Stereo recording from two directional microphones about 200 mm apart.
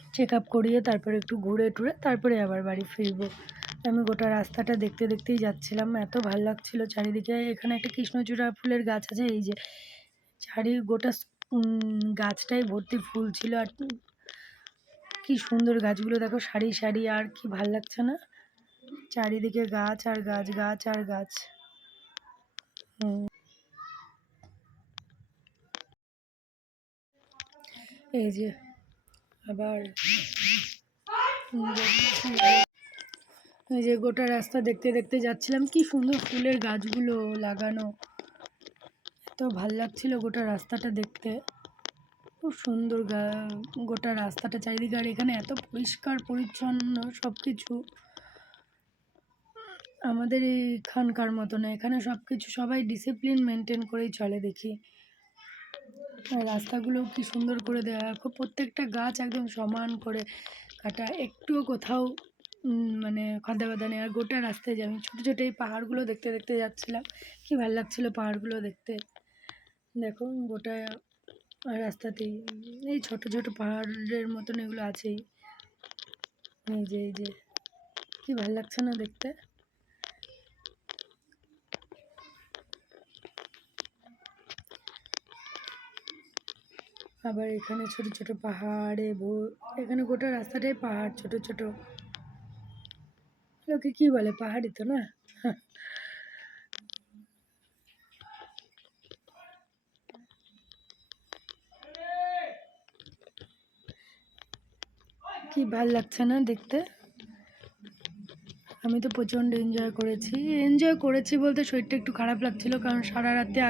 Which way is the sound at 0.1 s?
5° right (ahead or behind).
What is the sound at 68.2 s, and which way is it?
Speech, centre (ahead or behind).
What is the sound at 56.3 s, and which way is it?
Speech, 20° right (ahead or behind).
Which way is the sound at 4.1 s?
15° right (ahead or behind).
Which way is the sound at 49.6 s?
10° right (ahead or behind).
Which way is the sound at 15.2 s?
Centre (ahead or behind).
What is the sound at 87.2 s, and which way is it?
Speech, 15° right (ahead or behind).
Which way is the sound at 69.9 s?
Centre (ahead or behind).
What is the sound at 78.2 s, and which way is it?
Speech, 10° right (ahead or behind).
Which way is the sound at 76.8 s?
15° right (ahead or behind).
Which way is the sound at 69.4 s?
10° right (ahead or behind).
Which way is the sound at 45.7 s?
10° right (ahead or behind).